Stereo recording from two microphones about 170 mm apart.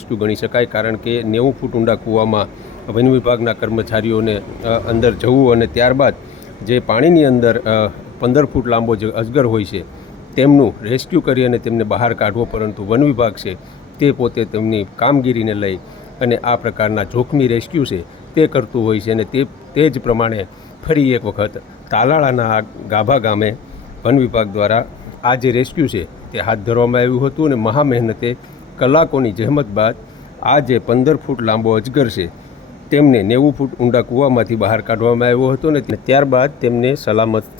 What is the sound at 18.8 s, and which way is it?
A man's voice, 35° left (ahead or behind).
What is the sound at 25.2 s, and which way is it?
A man's voice, 25° left (ahead or behind).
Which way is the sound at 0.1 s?
40° left (ahead or behind).